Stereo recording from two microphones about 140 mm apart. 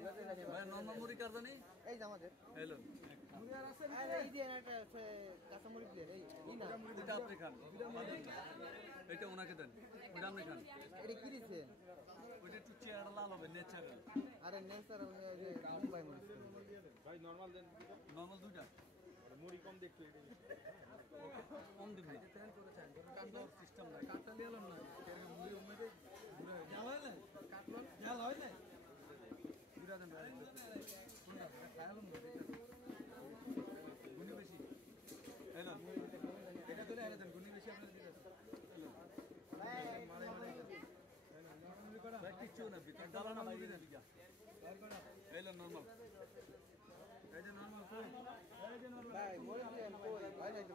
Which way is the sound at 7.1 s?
25° right (ahead or behind).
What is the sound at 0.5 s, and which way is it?
A man's voice, 20° right (ahead or behind).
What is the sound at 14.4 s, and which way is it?
Speech, 40° right (ahead or behind).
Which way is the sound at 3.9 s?
40° right (ahead or behind).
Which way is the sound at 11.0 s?
35° right (ahead or behind).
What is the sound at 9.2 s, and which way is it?
A man's voice, 15° right (ahead or behind).